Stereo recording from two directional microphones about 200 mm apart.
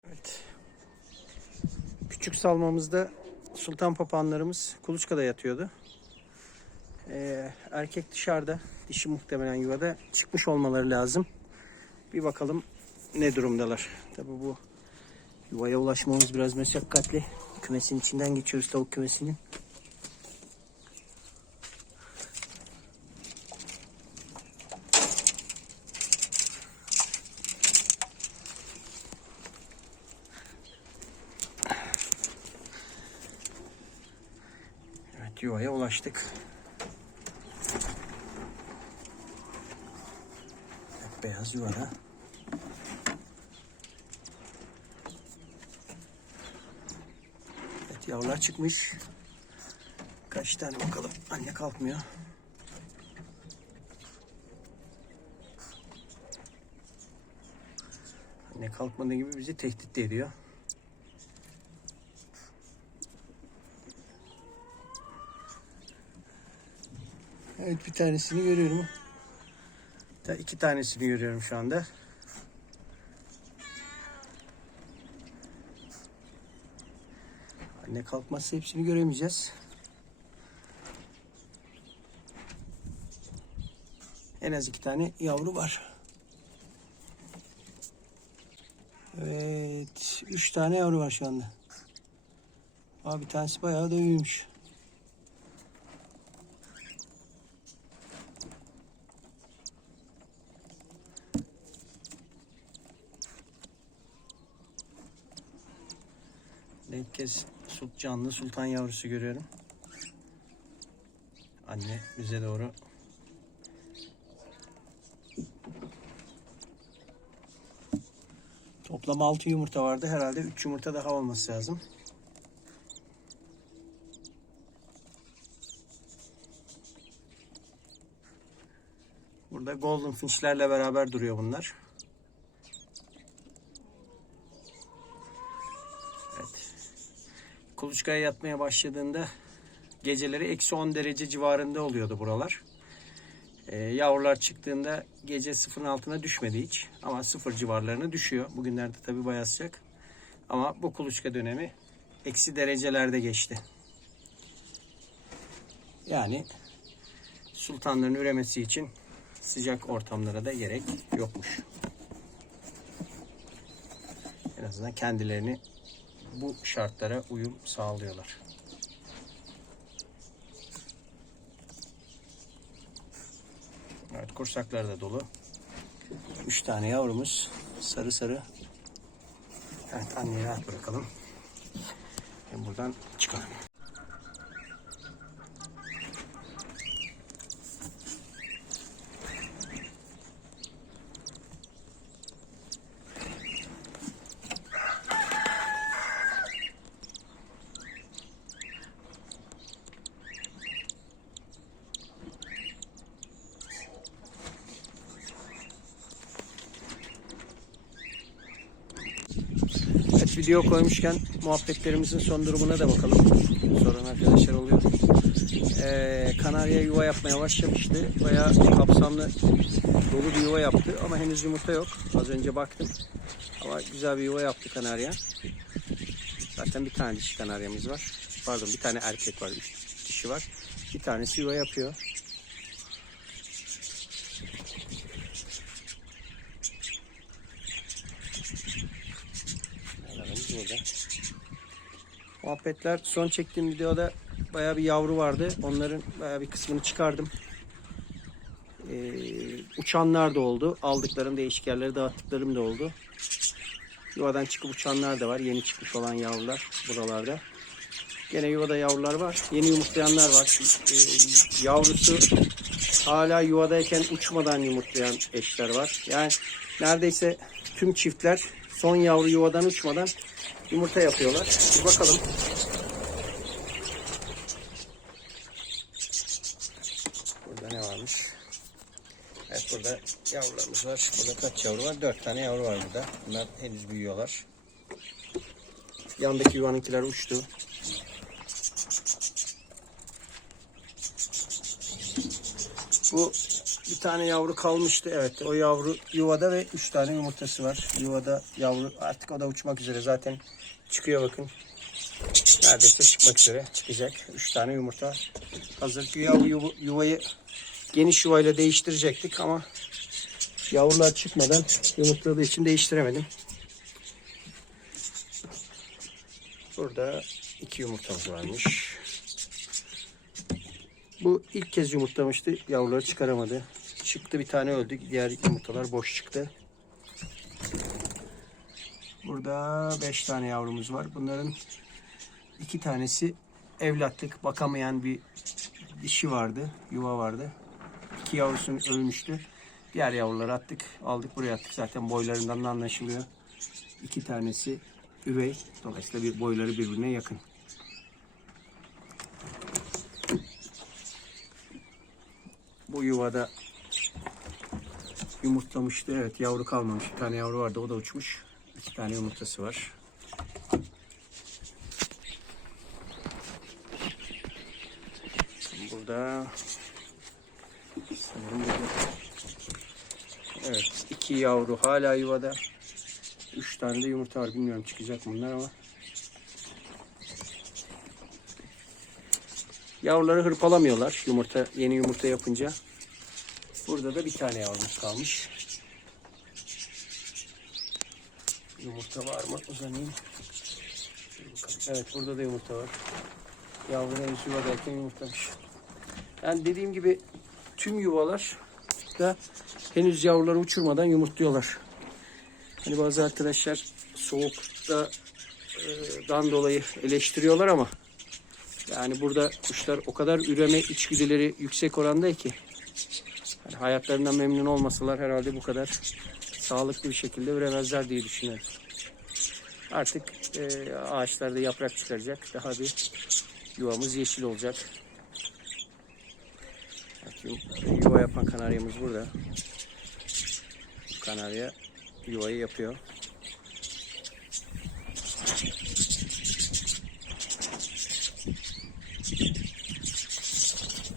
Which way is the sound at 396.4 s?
Centre (ahead or behind).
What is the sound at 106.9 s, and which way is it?
Speech, 5° right (ahead or behind).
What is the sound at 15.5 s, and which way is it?
Speech, 15° left (ahead or behind).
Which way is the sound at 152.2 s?
10° right (ahead or behind).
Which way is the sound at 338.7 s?
10° left (ahead or behind).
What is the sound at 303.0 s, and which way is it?
Speech, 10° right (ahead or behind).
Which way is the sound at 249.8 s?
5° right (ahead or behind).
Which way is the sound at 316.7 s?
Centre (ahead or behind).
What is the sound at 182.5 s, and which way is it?
Speech, 5° right (ahead or behind).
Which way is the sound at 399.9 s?
5° right (ahead or behind).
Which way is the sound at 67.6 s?
45° right (ahead or behind).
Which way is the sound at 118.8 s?
35° right (ahead or behind).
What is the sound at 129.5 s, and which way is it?
Speech, 10° right (ahead or behind).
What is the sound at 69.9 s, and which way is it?
Speech, 15° right (ahead or behind).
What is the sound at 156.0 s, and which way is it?
Speech, 30° right (ahead or behind).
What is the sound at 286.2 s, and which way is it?
Speech, 25° right (ahead or behind).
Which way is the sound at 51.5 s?
15° right (ahead or behind).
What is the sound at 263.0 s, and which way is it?
Speech, 5° right (ahead or behind).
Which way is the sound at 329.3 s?
15° left (ahead or behind).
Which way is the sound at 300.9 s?
10° right (ahead or behind).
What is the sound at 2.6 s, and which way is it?
Speech, 5° right (ahead or behind).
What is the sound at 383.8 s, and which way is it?
Speech, centre (ahead or behind).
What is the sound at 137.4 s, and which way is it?
Speech, 10° right (ahead or behind).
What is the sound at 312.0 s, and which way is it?
Speech, 20° left (ahead or behind).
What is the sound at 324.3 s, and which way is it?
Speech, 5° left (ahead or behind).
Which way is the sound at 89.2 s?
30° right (ahead or behind).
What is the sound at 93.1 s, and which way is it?
Speech, 30° right (ahead or behind).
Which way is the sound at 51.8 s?
Centre (ahead or behind).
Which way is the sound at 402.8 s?
25° right (ahead or behind).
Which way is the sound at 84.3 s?
15° right (ahead or behind).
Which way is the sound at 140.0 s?
10° right (ahead or behind).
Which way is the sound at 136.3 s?
10° right (ahead or behind).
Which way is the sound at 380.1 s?
5° right (ahead or behind).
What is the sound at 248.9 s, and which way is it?
Bird, centre (ahead or behind).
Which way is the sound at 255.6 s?
10° right (ahead or behind).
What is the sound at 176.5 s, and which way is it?
Speech, 30° right (ahead or behind).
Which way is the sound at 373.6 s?
5° left (ahead or behind).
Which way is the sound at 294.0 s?
15° right (ahead or behind).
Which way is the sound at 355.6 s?
5° right (ahead or behind).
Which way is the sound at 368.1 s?
10° right (ahead or behind).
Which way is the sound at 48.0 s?
25° right (ahead or behind).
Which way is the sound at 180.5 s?
15° right (ahead or behind).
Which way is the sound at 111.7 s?
5° right (ahead or behind).